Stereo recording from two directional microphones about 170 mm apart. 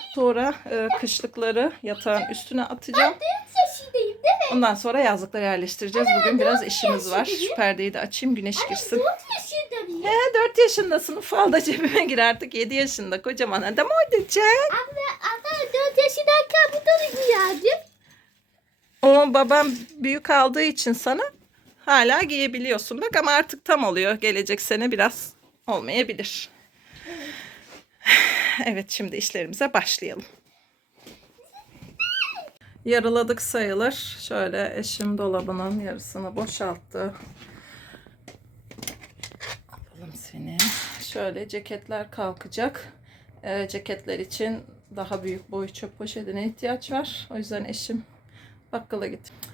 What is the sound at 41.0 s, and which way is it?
Speech, centre (ahead or behind).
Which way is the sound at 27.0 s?
5° left (ahead or behind).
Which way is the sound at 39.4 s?
5° left (ahead or behind).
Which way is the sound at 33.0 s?
Centre (ahead or behind).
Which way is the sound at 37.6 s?
15° left (ahead or behind).